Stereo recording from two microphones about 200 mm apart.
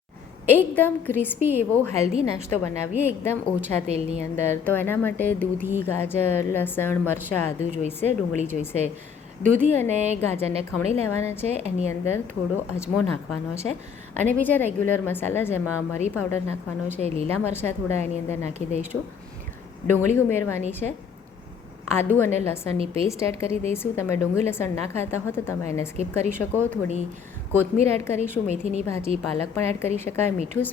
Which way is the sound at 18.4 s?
35° right (ahead or behind).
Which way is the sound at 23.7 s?
10° left (ahead or behind).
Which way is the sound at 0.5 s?
10° left (ahead or behind).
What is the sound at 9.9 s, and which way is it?
A woman's voice, 35° right (ahead or behind).